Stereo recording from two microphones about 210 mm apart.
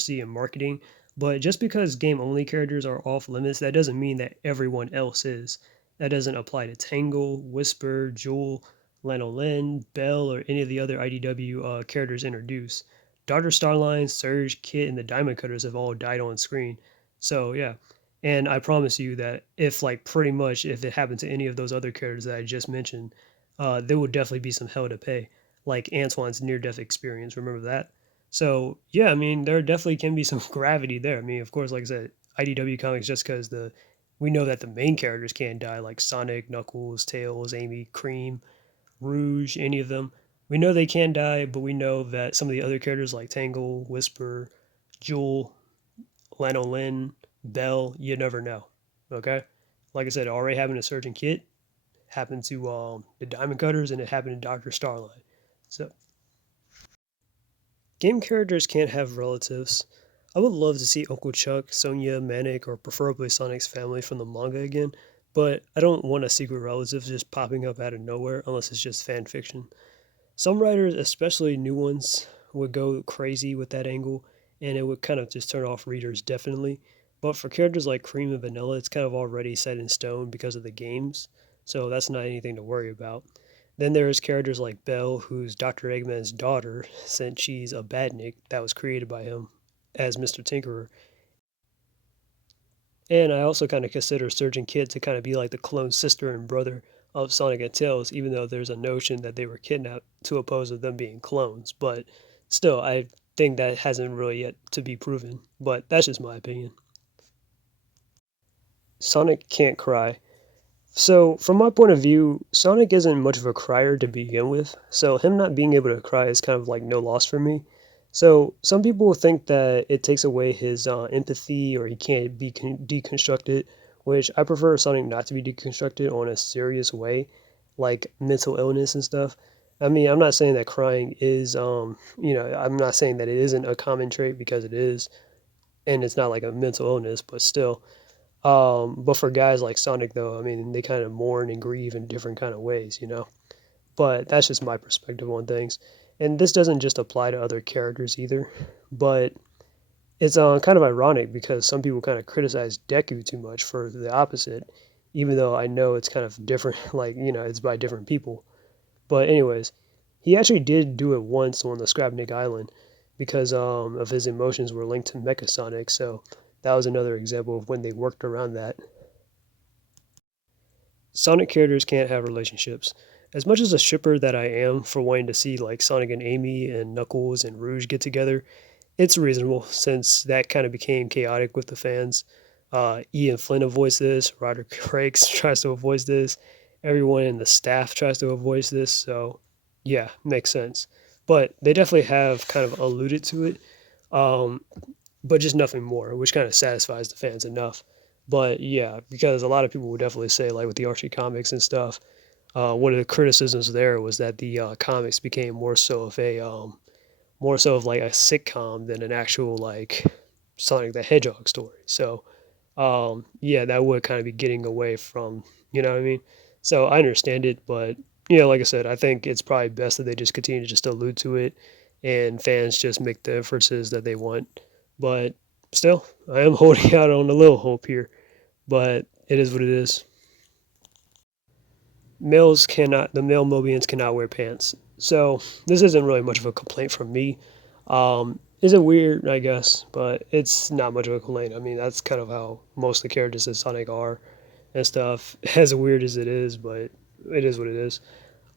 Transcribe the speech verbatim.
and marketing, but just because game-only characters are off limits, that doesn't mean that everyone else is. That doesn't apply to Tangle, Whisper, Jewel, Lanolin, Belle, or any of the other I D W uh, characters introduced. Daughter Starline, Surge, Kit, and the Diamond Cutters have all died on screen. So yeah, and I promise you that if like pretty much if it happened to any of those other characters that I just mentioned, uh, there would definitely be some hell to pay, like Antoine's near-death experience. Remember that? So yeah, I mean, there definitely can be some gravity there. I mean, of course, like I said, I D W Comics, just because the we know that the main characters can't die, like Sonic, Knuckles, Tails, Amy, Cream, Rouge, any of them. We know they can die, but we know that some of the other characters like Tangle, Whisper, Jewel, Lanolin, Belle, you never know. Okay? Like I said, it already happened to Surge and Kit, happened to um, the Diamond Cutters, and it happened to Doctor Starline. So, game characters can't have relatives. I would love to see Uncle Chuck, Sonya, Manic, or preferably Sonic's family from the manga again, but I don't want a secret relative just popping up out of nowhere unless it's just fan fiction. Some writers, especially new ones, would go crazy with that angle, and it would kind of just turn off readers definitely. But for characters like Cream and Vanilla, it's kind of already set in stone because of the games, so that's not anything to worry about. Then there's characters like Belle, who's Doctor Eggman's daughter, since she's a badnik that was created by him as Mister Tinkerer. And I also kind of consider Surge and Kit to kind of be like the clone sister and brother of Sonic and Tails, even though there's a notion that they were kidnapped to oppose of them being clones. But still, I think that hasn't really yet to be proven, but that's just my opinion. Sonic can't cry. So, from my point of view, Sonic isn't much of a crier to begin with, so him not being able to cry is kind of like no loss for me. So, some people will think that it takes away his uh, empathy, or he can't be con- deconstructed, which I prefer Sonic not to be deconstructed on a serious way, like mental illness and stuff. I mean, I'm not saying that crying is, um, you know, I'm not saying that it isn't a common trait, because it is, and it's not like a mental illness, but still. Um, but for guys like Sonic, though, I mean, they kind of mourn and grieve in different kind of ways, you know. But that's just my perspective on things. And this doesn't just apply to other characters either. But it's uh, kind of ironic, because some people kind of criticize Deku too much for the opposite, even though I know it's kind of different, like, you know, it's by different people. But anyways, he actually did do it once on the Scrapnik Island, because um, of his emotions were linked to Mecha Sonic, so that was another example of when they worked around that. Sonic characters can't have relationships. As much as a shipper that I am for wanting to see like Sonic and Amy and Knuckles and Rouge get together, it's reasonable, since that kind of became chaotic with the fans. Uh, Ian Flynn avoids this, Roderick Crakes tries to avoid this, everyone in the staff tries to avoid this, so yeah, makes sense. But they definitely have kind of alluded to it. Um... but just nothing more, which kind of satisfies the fans enough. But yeah, because a lot of people would definitely say, like with the Archie comics and stuff, uh, one of the criticisms there was that the uh, comics became more so of a, um, more so of like a sitcom than an actual like Sonic the Hedgehog story. So um, yeah, that would kind of be getting away from, you know what I mean? So I understand it, but yeah, like I said, I think it's probably best that they just continue to just allude to it, and fans just make the inferences that they want. But still, I am holding out on a little hope here. But it is what it is. Males cannot, the male Mobians cannot wear pants. So this isn't really much of a complaint from me. Um, is it weird? I guess. But it's not much of a complaint. I mean, that's kind of how most of the characters in Sonic are and stuff. As weird as it is, but it is what it is.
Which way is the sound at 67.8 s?
40° right (ahead or behind).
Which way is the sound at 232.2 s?
35° right (ahead or behind).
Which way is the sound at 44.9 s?
35° right (ahead or behind).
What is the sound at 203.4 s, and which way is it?
Speech, 40° right (ahead or behind).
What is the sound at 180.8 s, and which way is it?
Speech, 35° right (ahead or behind).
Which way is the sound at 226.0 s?
35° right (ahead or behind).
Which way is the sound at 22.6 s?
40° right (ahead or behind).